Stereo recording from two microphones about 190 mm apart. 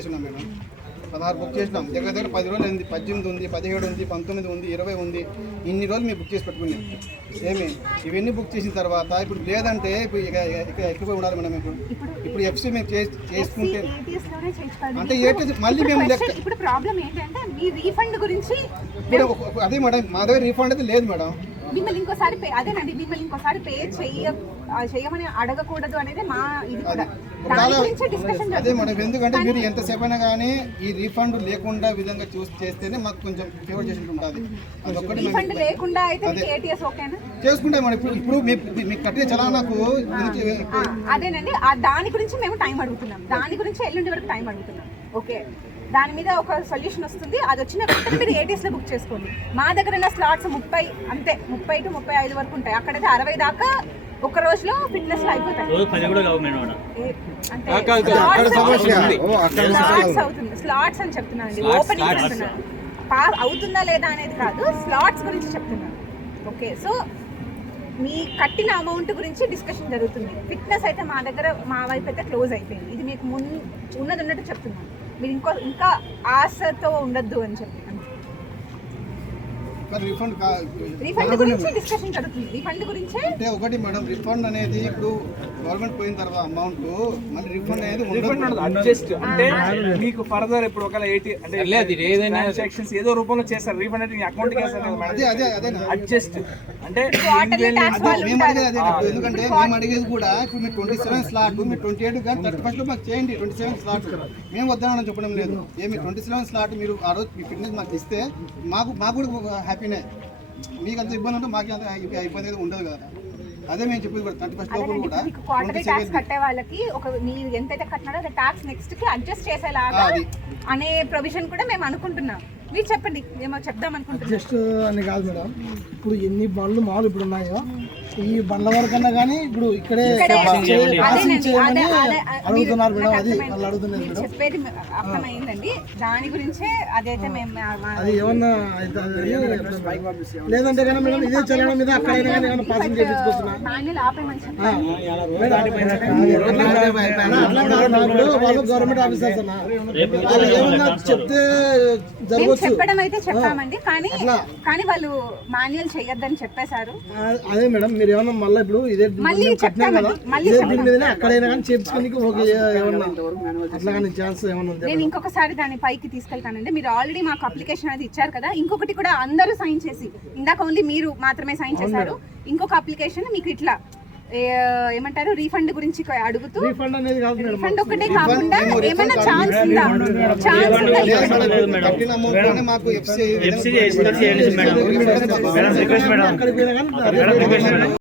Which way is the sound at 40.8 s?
5° right (ahead or behind).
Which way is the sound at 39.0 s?
35° left (ahead or behind).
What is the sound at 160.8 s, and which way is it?
Speech, 90° left.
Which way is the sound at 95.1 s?
50° left (ahead or behind).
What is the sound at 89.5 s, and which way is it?
Speech, 75° left (ahead or behind).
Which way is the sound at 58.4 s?
45° right (ahead or behind).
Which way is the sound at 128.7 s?
35° left (ahead or behind).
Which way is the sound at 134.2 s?
50° right (ahead or behind).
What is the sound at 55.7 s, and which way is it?
A man's voice, 70° left (ahead or behind).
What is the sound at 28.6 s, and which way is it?
Speech, 35° left (ahead or behind).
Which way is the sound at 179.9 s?
70° left (ahead or behind).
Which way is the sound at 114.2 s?
35° left (ahead or behind).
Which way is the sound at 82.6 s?
10° right (ahead or behind).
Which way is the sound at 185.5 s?
70° left (ahead or behind).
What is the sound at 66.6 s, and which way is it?
A woman's voice, 10° right (ahead or behind).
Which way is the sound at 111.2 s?
35° left (ahead or behind).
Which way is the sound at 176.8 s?
90° left.